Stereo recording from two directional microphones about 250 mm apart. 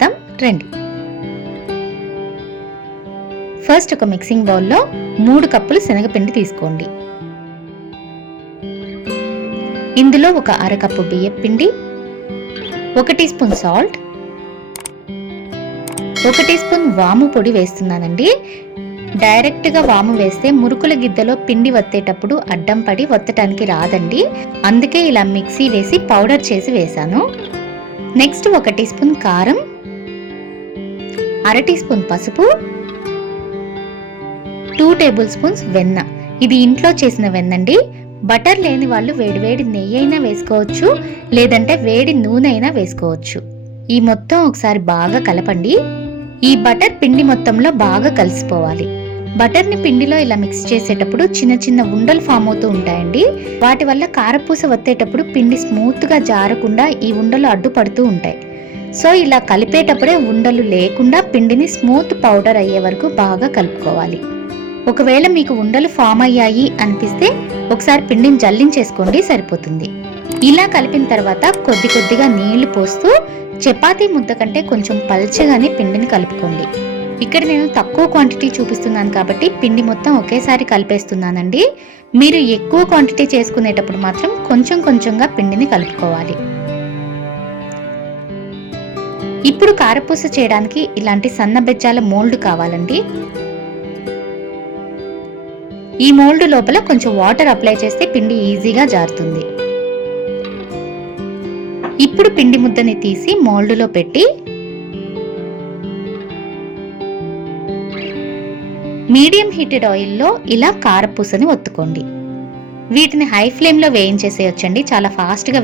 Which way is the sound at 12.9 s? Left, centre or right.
Right.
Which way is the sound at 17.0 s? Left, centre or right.
Right.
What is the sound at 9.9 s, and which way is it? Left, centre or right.
A woman's voice, right.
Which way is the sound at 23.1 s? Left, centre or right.
Right.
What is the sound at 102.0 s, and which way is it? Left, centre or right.
A woman's voice, right.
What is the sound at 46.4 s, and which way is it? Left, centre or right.
A woman's voice, right.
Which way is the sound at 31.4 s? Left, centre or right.
Right.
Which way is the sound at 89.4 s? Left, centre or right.
Right.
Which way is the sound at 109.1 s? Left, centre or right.
Right.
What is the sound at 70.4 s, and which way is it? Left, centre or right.
A woman's voice, right.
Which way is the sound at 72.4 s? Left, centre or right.
Right.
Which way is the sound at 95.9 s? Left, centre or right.
Right.